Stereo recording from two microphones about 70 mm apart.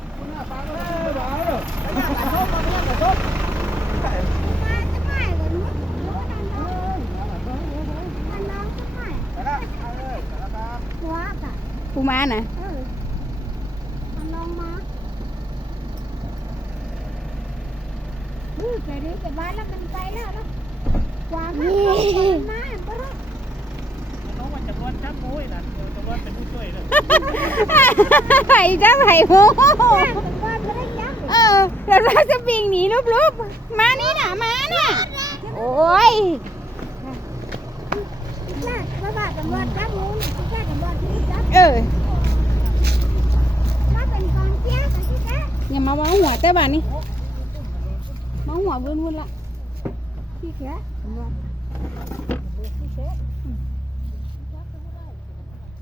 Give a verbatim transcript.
ปูม้านะลองมาอือไปดิไปบ้านแล้วมันไปแล้วแล้วกวางนี่มาบ่รอดน้องว่าจะรวนจับมุ้ยน่ะจะรวนเป็นผู้ช่วยเลยไผ่จับไผ่โหเออแล้วเราจะวิ่งหนีลุบๆมานี่น่ะมาน่ะโอ้ยน่ะมาบ้านตำรวจจับมุ้ยน่ะตำรวจจับเอออย่ามาว้าหัวเต้บ้านนี่มาหัววุ่นวุ่นละพี่แค่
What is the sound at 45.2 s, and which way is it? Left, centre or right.
Speech, left.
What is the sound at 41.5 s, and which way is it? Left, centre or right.
Speech, left.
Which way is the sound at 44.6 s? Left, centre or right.
Left.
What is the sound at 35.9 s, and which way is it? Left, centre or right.
A child's voice, centre.